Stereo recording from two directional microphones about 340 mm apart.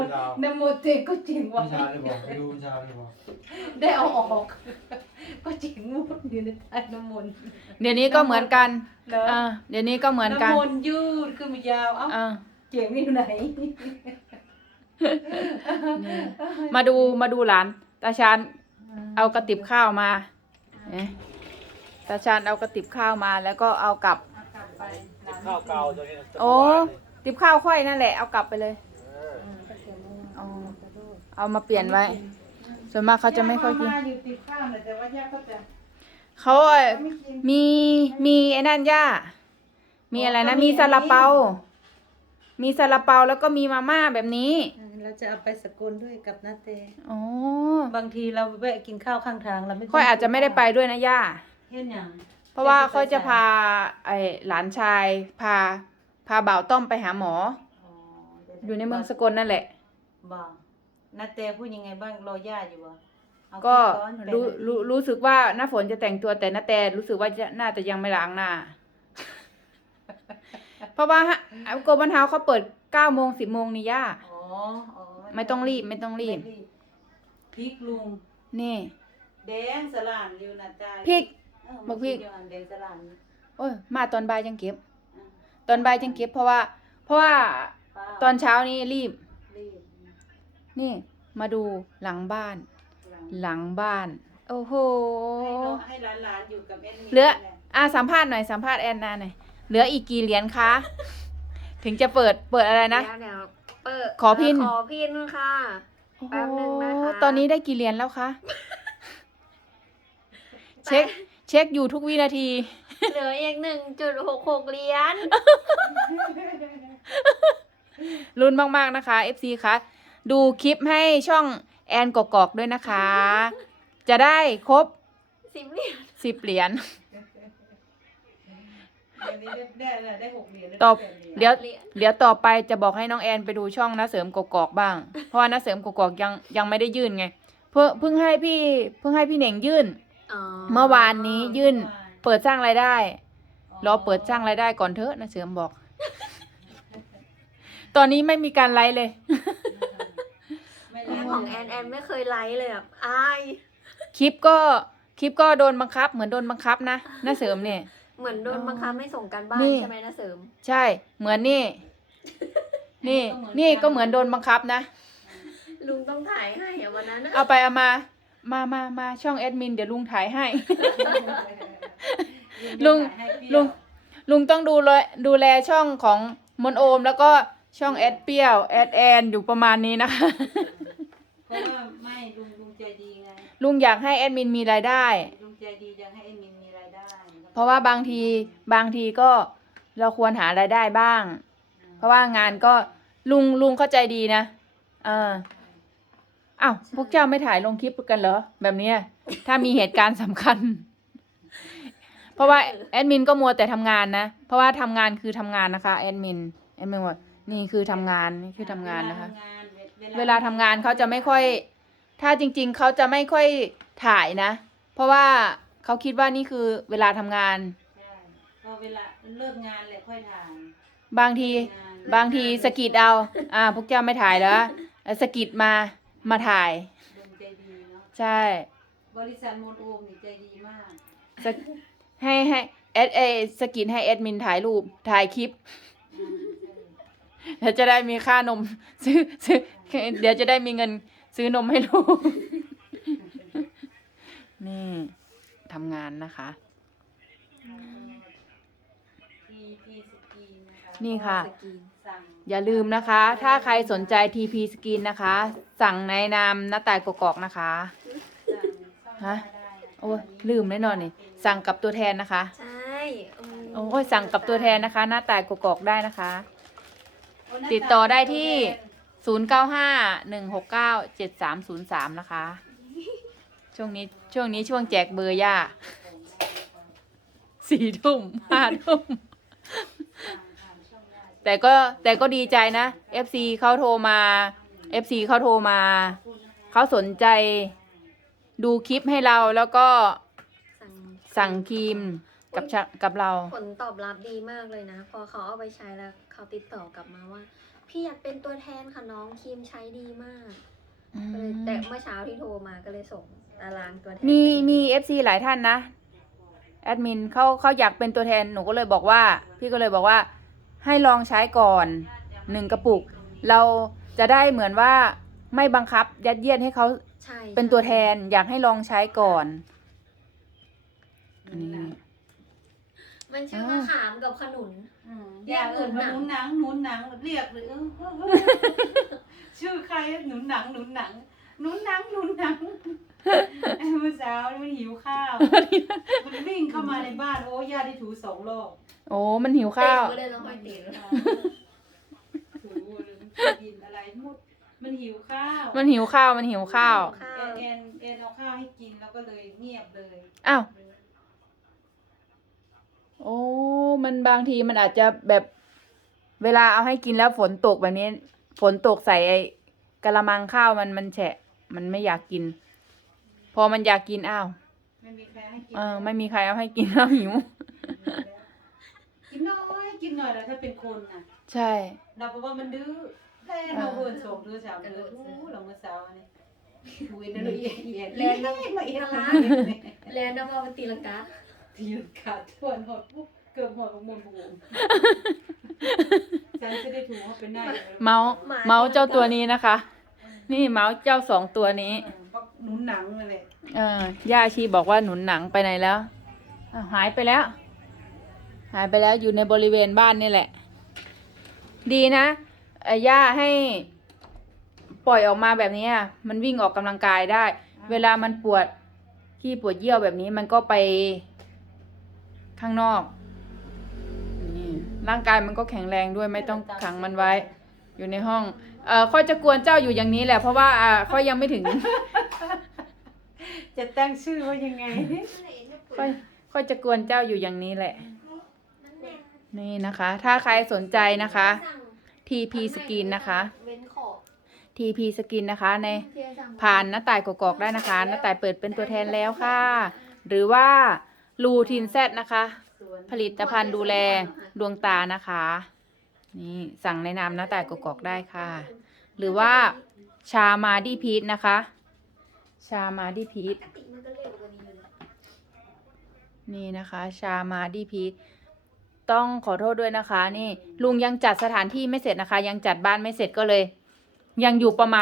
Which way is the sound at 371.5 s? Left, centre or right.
Centre.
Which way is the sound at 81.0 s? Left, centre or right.
Centre.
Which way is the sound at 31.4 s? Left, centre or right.
Centre.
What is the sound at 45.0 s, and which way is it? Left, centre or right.
Speech, right.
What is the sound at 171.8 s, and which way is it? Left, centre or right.
Chuckle, centre.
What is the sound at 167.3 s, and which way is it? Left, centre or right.
A woman's voice, centre.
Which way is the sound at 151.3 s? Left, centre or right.
Centre.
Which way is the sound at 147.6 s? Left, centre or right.
Centre.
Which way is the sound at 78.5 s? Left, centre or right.
Centre.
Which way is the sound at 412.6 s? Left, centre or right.
Centre.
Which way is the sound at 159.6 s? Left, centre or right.
Centre.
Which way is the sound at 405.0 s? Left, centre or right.
Centre.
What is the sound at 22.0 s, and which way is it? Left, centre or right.
A woman's voice, centre.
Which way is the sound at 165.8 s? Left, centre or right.
Left.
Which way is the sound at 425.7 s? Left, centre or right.
Centre.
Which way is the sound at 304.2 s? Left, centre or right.
Centre.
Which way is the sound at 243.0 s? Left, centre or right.
Centre.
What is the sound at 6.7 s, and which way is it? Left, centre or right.
A woman's voice, centre.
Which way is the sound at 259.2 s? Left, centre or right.
Centre.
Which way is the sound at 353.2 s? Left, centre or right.
Centre.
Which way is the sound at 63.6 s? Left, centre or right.
Centre.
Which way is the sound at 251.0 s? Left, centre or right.
Centre.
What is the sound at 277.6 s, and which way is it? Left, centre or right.
A woman's voice, centre.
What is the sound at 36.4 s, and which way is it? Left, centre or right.
A woman's voice, centre.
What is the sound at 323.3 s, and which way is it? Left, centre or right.
Speech, left.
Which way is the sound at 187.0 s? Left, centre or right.
Centre.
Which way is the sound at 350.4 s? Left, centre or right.
Centre.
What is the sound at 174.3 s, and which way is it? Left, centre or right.
A woman's voice, centre.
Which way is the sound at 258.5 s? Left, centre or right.
Right.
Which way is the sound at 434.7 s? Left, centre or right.
Centre.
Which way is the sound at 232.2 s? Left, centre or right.
Centre.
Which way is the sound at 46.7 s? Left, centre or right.
Right.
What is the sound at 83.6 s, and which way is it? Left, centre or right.
A woman's voice, centre.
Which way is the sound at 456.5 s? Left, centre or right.
Centre.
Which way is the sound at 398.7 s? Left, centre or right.
Centre.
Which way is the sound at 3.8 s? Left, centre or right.
Centre.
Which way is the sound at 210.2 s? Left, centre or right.
Centre.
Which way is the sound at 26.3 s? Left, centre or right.
Centre.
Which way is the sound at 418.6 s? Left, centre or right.
Centre.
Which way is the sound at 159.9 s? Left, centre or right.
Centre.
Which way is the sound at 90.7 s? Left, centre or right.
Centre.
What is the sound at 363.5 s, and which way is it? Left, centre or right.
A woman's voice, centre.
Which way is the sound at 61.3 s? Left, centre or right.
Centre.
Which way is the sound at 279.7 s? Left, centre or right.
Centre.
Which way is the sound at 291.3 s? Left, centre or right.
Centre.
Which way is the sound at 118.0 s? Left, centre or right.
Centre.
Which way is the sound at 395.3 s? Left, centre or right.
Centre.